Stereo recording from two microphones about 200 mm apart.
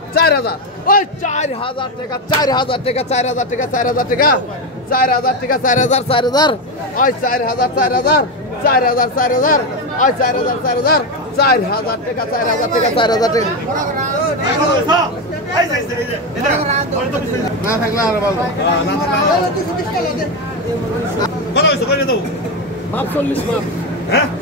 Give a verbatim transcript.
চার হাজার ওই চার হাজার টাকা চার হাজার টাকা চার হাজার টাকা চার হাজার টাকা চার হাজার টাকা চার হাজার চার হাজার ওই চার হাজার চার হাজার চার হাজার চার হাজার ওই চার হাজার চার হাজার চার হাজার টাকা চার হাজার টাকা চার হাজার টাকা না থাকলে আর বলবো না থাকলে ভাব চল্লিশ মাপ হ্যাঁ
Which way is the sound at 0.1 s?
50° left (ahead or behind).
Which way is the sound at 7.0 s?
45° left (ahead or behind).